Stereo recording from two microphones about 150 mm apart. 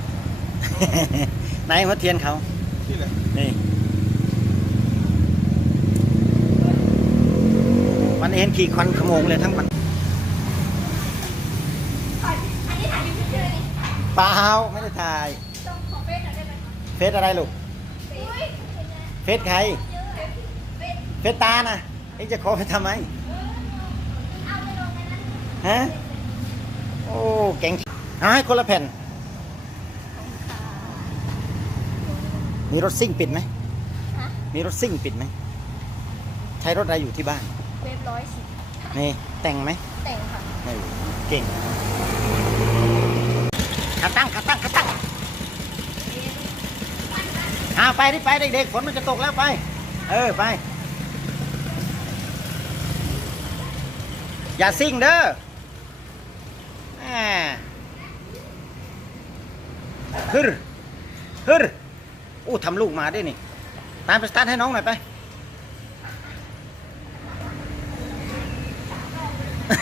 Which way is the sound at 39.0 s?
20° right (ahead or behind).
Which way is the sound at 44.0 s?
10° right (ahead or behind).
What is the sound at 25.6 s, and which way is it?
Speech, 15° right (ahead or behind).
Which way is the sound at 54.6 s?
5° right (ahead or behind).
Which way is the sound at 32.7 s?
25° right (ahead or behind).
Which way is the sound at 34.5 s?
20° right (ahead or behind).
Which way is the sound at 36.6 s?
20° right (ahead or behind).